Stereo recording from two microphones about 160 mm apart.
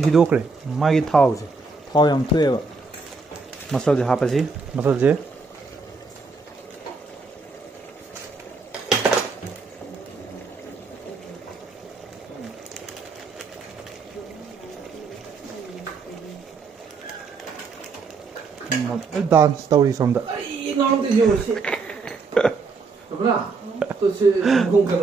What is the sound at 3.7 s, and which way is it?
Speech, 5° left (ahead or behind).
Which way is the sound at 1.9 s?
25° left (ahead or behind).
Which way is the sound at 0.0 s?
5° right (ahead or behind).